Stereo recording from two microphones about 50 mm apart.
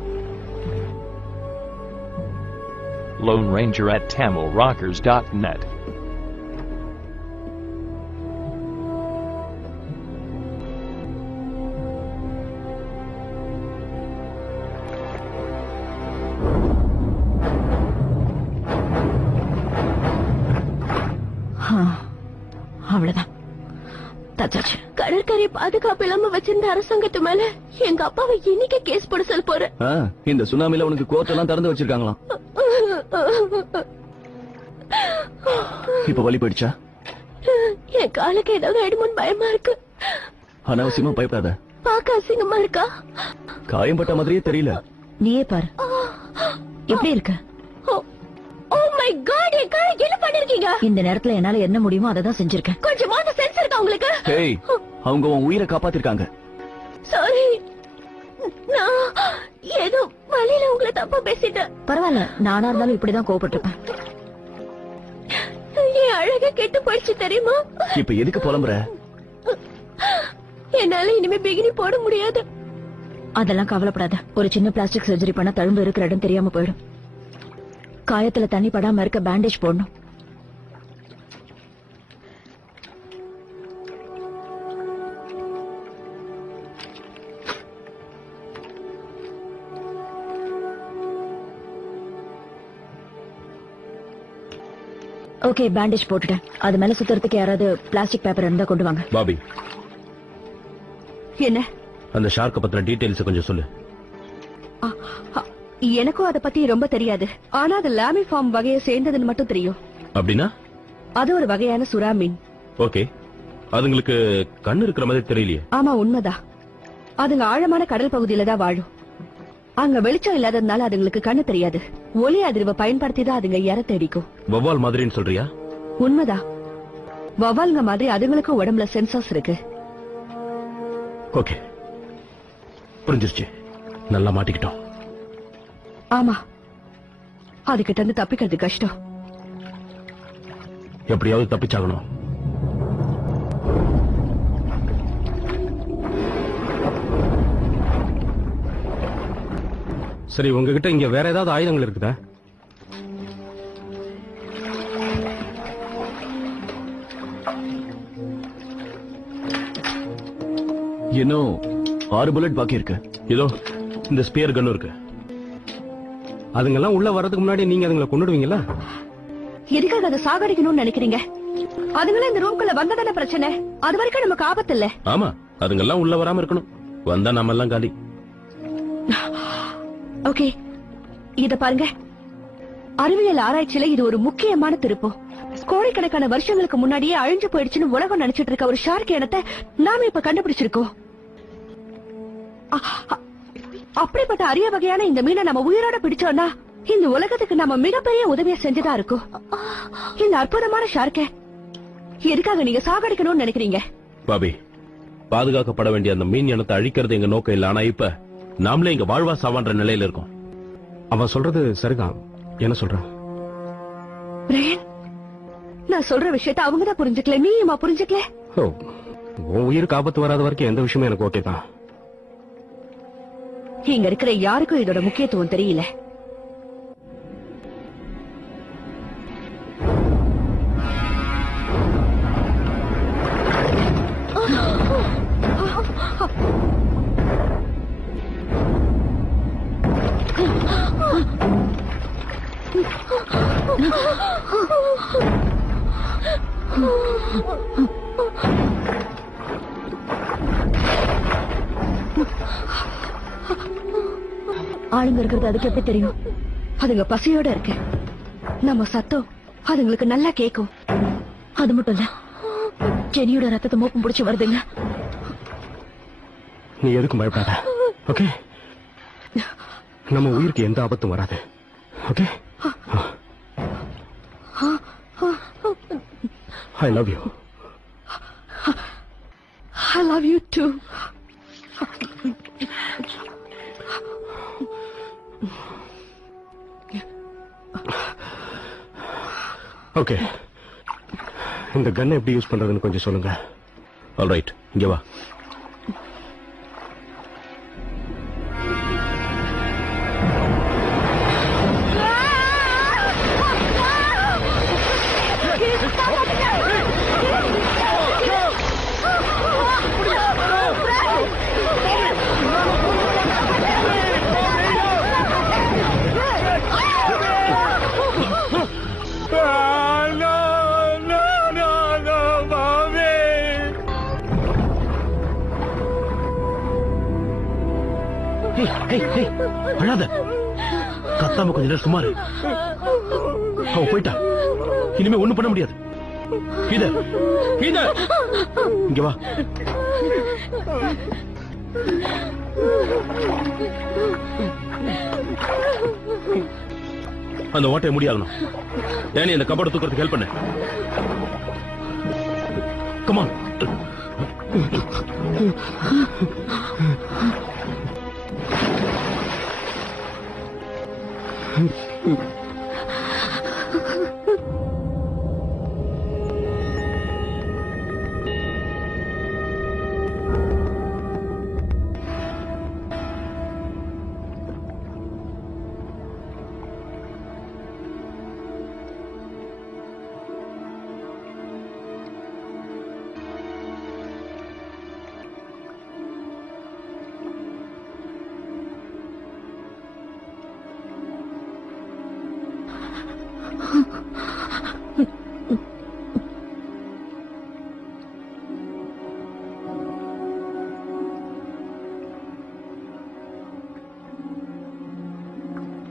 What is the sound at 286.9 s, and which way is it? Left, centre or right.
Music, left.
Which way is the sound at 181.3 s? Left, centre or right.
Left.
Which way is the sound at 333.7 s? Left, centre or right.
Left.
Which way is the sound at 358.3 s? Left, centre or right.
Left.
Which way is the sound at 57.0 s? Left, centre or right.
Left.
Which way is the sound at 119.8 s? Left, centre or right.
Left.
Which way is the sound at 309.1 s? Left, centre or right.
Left.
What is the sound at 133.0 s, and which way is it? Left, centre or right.
Music, left.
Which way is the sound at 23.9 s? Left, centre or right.
Left.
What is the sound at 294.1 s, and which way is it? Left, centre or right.
Speech, left.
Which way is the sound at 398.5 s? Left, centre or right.
Left.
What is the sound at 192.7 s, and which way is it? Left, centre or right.
Music, left.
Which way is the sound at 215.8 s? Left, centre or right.
Left.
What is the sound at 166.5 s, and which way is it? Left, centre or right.
Speech, left.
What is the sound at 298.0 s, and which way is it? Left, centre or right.
Music, left.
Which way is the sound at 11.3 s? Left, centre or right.
Left.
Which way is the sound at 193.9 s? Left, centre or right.
Left.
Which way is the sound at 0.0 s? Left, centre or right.
Left.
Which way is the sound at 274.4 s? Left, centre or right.
Left.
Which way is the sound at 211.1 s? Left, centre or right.
Left.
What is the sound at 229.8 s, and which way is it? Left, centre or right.
Music, left.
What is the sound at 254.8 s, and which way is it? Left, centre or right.
A man's voice, left.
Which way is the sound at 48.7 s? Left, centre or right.
Left.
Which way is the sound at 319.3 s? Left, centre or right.
Left.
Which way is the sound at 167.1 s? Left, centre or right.
Left.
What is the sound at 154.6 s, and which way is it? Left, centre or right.
Music, left.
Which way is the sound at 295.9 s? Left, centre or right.
Left.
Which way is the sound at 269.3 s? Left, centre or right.
Left.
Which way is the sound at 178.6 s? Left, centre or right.
Left.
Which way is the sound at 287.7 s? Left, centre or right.
Left.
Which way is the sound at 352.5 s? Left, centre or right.
Left.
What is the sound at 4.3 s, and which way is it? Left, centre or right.
Speech, left.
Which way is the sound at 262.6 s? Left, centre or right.
Left.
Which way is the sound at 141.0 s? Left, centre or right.
Left.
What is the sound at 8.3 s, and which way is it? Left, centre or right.
Music, left.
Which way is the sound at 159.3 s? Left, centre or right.
Left.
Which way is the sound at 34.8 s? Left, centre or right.
Left.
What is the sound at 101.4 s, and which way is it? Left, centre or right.
Speech, left.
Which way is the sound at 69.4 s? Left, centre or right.
Left.